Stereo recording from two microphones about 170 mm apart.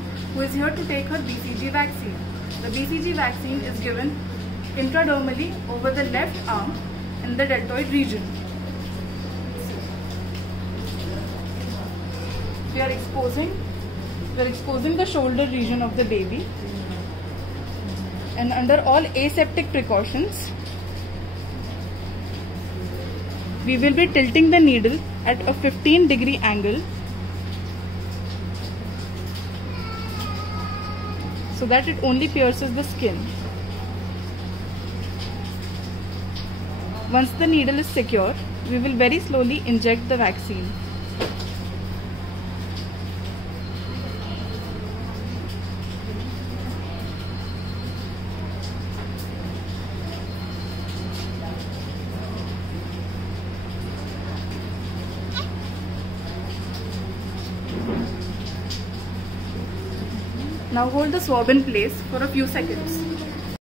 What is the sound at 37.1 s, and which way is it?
Speech, 40° left (ahead or behind).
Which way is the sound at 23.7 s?
50° left (ahead or behind).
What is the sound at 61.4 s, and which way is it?
A woman's voice, 10° left (ahead or behind).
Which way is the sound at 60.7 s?
25° left (ahead or behind).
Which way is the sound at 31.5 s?
35° left (ahead or behind).